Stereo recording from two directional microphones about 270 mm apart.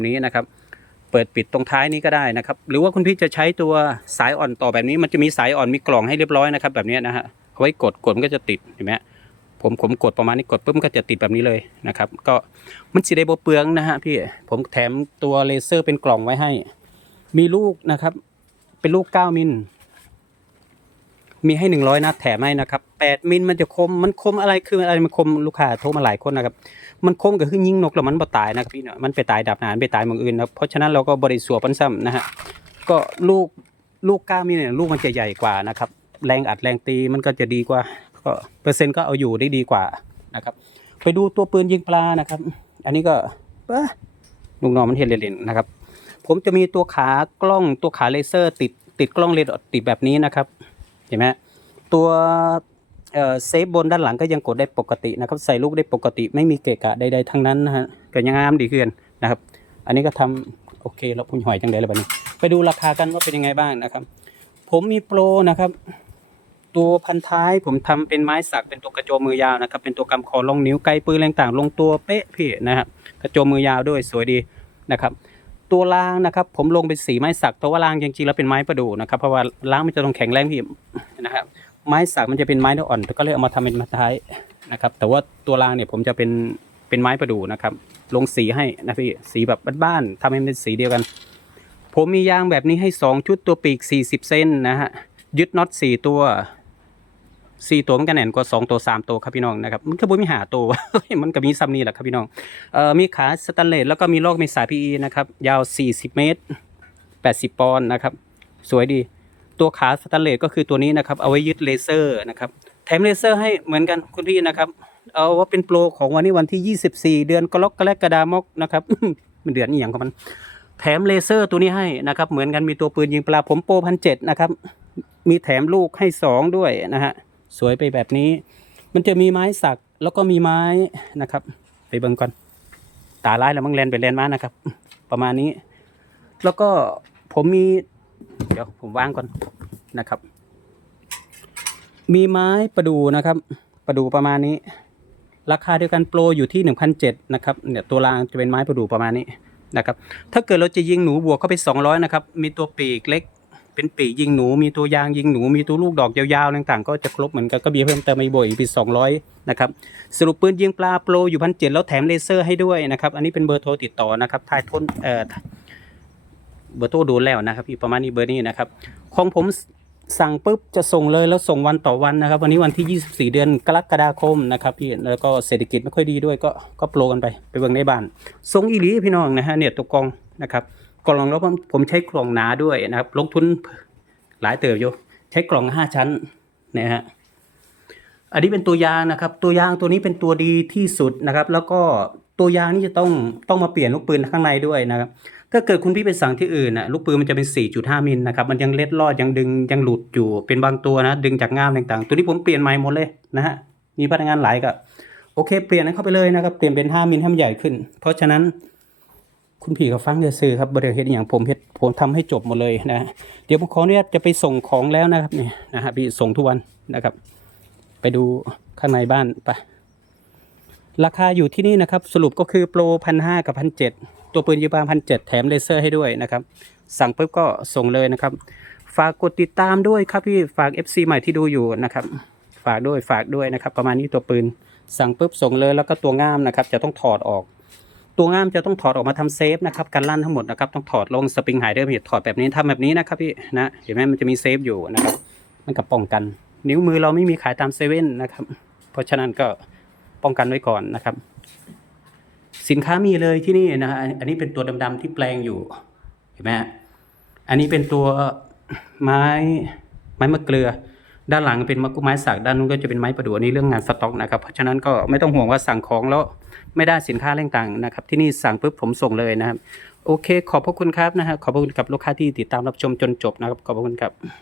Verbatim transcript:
นี้นะครับเปิดปิดตรงท้ายนี้ก็ได้นะครับหรือว่าคุณพี่จะใช้ตัวสายอ่อนต่อแบบนี้มันจะมีสายอ่อนมีกล่องให้เรียบร้อยนะครับแบบนี้นะฮะเอาไว้กดกดมันก็จะติดเห็นไหมผมผมกดประมาณนี้กดปุ๊บมันก็จะติดแบบนี้เลยนะครับก็มันสีได้โบเปลืองนะฮะพี่ผมแถมตัวเลเซอร์เป็นกล่องไว้ให้มีลูกนะครับเป็นลูกเก้ามิลมีให้หนึ่งร้อยนัดแถมให้นะครับแปดมิลมันจะคมมันคมอะไรคืออะไรมันคมลูกค้าโทรมาหลายคนนะครับมันคมก็คือยิงนกแล้วมันบ่ตายนะพี่เนาะมันไปตายดับหนานไปตายเมืองอื่นนะเพราะฉะนั้นเราก็บริสุทธิ์ปันซ้ำนะฮะก็ลูกลูกเก้ามิลเนี่ยลูกมันจะใหญ่กว่านะครับแรงอัดแรงตีมันก็จะดีกว่าก็เปอร์เซ็นต์ก็เอาอยู่ได้ดีกว่านะครับไปดูตัวปืนยิงปลานะครับอันนี้ก็ลูกน้องมันเห็นเล่นๆนะครับผมจะมีตัวขากล้องตัวขาเลเซอร์ติดติดกล้องเลนส์ติดแบบนี้นะครับเห็นไหมตัวเอ่อเซฟบนด้านหลังก็ยังกดได้ปกตินะครับใส่ลูกได้ปกติไม่มีเกะกะใดๆทั้งนั้นนะฮะก็ยังงามดีขึ้นนะครับอันนี้ก็ทำโอเคแล้วพุ่งหอยจังเลยแบบนี้ไปดูราคากันว่าเป็นยังไงบ้างนะครับผมมีโปรนะครับตัวพันท้ายผมทำเป็นไม้สักเป็นตัวกระโจมมือยาวนะครับเป็นตัวกำคอลงนิ้วไกลปืนต่างๆลงตัวเป๊ะพี่นะครับกระโจมมือยาวด้วยสวยดีนะครับตัวรางนะครับผมลงเป็นสีไม้สักแต่ว่ารางจริงๆแล้วเป็นไม้ประดู่นะครับเพราะว่ารางมันจะต้องแข็งแรงพี่นะครับไม้สักมันจะเป็นไม้เนื้ออ่อนก็เลยเอามาทำเป็นไม้ท้ายนะครับแต่ว่าตัวรางเนี่ยผมจะเป็นเป็นไม้ประดู่นะครับลงสีให้นะพี่สีแบบบ้านๆทำให้เป็นสีเดียวกันผมมียางแบบนี้ให้สองชุดตัวปีกสี่สิบเซนนะฮะยึดน็อตสี่ตัวสี่ตัวมันก็แน่นกว่าสองตัวสามตัวครับพี่น้องนะครับมันก็บ่มีหาตัวมันก็มีซ้ำนี่แหละครับพี่น้องเอ่อมีขาสแตนเลสแล้วก็มีลอกมีสาย พี อี นะครับยาวสี่สิบเมตรแปดสิบปอนด์นะครับสวยดีตัวขาสแตนเลสก็คือตัวนี้นะครับเอาไว้ยึดเลเซอร์นะครับแถมเลเซอร์ให้เหมือนกันคุณพี่นะครับเอาว่าเป็นโปรของวันนี้วันที่ยี่สิบสี่เดือนกรกฎาคมนะครับมันเดือนอีหยังของมันแถมเลเซอร์ตัวนี้ให้นะครับเหมือนกันมีตัวปืนยิงปลาผมโปรพันเจ็ดนะครับมีแถมลูกให้สองด้วยนะฮะสวยไปแบบนี้มันจะมีไม้สักแล้วก็มีไม้นะครับไปเบิ่งก่อนตาลายแล้วมันแลนไปแลนมานะครับประมาณนี้แล้วก็ผมมีเดี๋ยวผมวางก่อนนะครับมีไม้ประดู่นะครับประดู่ประมาณนี้ราคาเดียวกันโปรอยู่ที่ หนึ่งพันเจ็ดร้อย นะครับเนี่ยตัวรางจะเป็นไม้ประดู่ประมาณนี้นะครับถ้าเกิดเราจะยิงหนูบวกเข้าไปสองร้อยนะครับมีตัวปีกเล็กเป็นปีกยิงหนูมีตัวยางยิงหนูมีตัวลูกดอกยาวๆต่างๆก็จะครบเหมือนกันก็มีเพิ่มเติมอีกบ่อยอีกปีสองร้อยนะครับสรุปปืนยิงปลาโปรอยู่พันเจ็ดแล้วแถมเลเซอร์ให้ด้วยนะครับอันนี้เป็นเบอร์โทรติดต่อนะครับทายทนเอ่อเบอร์โทรดูแล้วนะครับพี่ประมาณนี้เบอร์นี้นะครับของผมสั่งปุ๊บจะส่งเลยแล้วส่งวันต่อวันนะครับวันนี้วันที่ยี่สิบสี่เดือนกรกฎาคมนะครับพี่แล้วก็เศรษฐกิจไม่ค่อยดีด้วยก็ก็โปรกันไปไปเบิ่งในบ้านส่งอีหลีพี่น้องนะฮะเนี่ยตัวกองนะครับกล่องแล้วผมใช้กล่องหนาด้วยนะครับลงทุนหลายเติบอยู่ใช้กล่องห้าชั้นนะฮะอันนี้เป็นตัวยางนะครับตัวยางตัวนี้เป็นตัวดีที่สุดนะครับแล้วก็ตัวยางนี่จะต้องต้องมาเปลี่ยนลูกปืนข้างในด้วยนะครับถ้าเกิดคุณพี่ไปสั่งที่อื่นนะลูกปืนมันจะเป็น สี่จุดห้า มิลนะครับมันยังเล็ดลอดยังดึงยังหลุดอยู่เป็นบางตัวนะดึงจากง่ามต่างๆตัวนี้ผมเปลี่ยนใหม่หมดเลยนะฮะมีพนักงานหลายก็โอเคเปลี่ยนเข้าไปเลยนะครับเปลี่ยนเป็นห้ามิลให้มันใหญ่ขึ้นเพราะฉะนั้นคุณพี่ก็ฟังเดือดซื้อครับบริเวณอย่างผมเฮ็ดผมทำให้จบหมดเลยนะเดี๋ยวผมขออนุญาตจะไปส่งของแล้วนะครับนี่นะฮะพี่ส่งทุกวันนะครับไปดูข้างในบ้านไปราคาอยู่ที่นี่นะครับสรุปก็คือโปรพันห้ากับพันเจ็ดตัวปืนยิงปลาพันเจ็ดแถมเลเซอร์ให้ด้วยนะครับสั่งปุ๊บก็ส่งเลยนะครับฝากกดติดตามด้วยครับพี่ฝาก เอฟ ซี ใหม่ที่ดูอยู่นะครับฝากด้วยฝากด้วยนะครับประมาณนี้ตัวปืนสั่งปุ๊บส่งเลยแล้วก็ตัวง่ามนะครับจะต้องถอดออกตัวง่ามจะต้องถอดออกมาทำเซฟนะครับกันลั่นทั้งหมดนะครับต้องถอดลงสปริงไฮเดอร์พี่ถอดแบบนี้ทำแบบนี้นะครับพี่นะเห็นไหมมันจะมีเซฟอยู่นะครับมันกับป้องกันนิ้วมือเราไม่มีขายตามเซเว่นนะครับเพราะฉะนั้นก็ป้องกันไว้ก่อนนะครับสินค้ามีเลยที่นี่นะฮะอันนี้เป็นตัวดำๆที่แปลงอยู่เห็นไหมอันนี้เป็นตัวไม้ไม้มะเกลือด้านหลังเป็นมะกุไม้สักด้านนู้นก็จะเป็นไม้ประดู่อันนี้เรื่องงานสต็อกนะครับเพราะฉะนั้นก็ไม่ต้องห่วงว่าสั่งของแล้วไม่ได้สินค้าต่างๆนะครับที่นี่สั่งปุ๊บผมส่งเลยนะครับโอเคขอบพระคุณครับนะฮะขอบพระคุณกับลูกค้าที่ติดตามรับชมจนจบนะครับขอบพระคุณครับ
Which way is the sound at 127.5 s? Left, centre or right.
Right.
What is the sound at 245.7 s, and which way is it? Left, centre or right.
Speech, centre.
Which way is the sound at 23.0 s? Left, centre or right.
Centre.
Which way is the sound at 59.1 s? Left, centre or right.
Centre.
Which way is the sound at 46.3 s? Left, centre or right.
Centre.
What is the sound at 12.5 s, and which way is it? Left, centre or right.
Speech, centre.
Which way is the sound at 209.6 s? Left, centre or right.
Centre.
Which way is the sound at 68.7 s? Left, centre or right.
Centre.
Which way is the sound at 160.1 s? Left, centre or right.
Centre.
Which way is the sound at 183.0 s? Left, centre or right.
Centre.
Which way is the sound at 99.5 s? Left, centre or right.
Left.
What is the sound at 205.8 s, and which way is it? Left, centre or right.
Speech, centre.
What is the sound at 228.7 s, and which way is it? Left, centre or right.
Speech, centre.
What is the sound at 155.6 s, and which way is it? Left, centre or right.
Speech, centre.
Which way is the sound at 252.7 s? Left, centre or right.
Centre.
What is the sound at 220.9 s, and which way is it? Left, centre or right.
Speech, right.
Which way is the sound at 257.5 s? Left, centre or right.
Centre.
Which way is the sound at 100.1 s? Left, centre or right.
Centre.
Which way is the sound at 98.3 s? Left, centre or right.
Centre.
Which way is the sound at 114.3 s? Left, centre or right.
Centre.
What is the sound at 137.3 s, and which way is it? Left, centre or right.
Speech, centre.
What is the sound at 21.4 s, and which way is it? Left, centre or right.
Speech, centre.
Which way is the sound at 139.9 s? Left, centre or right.
Centre.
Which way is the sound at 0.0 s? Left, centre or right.
Centre.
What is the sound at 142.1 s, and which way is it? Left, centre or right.
Speech, right.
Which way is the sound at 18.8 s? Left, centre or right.
Centre.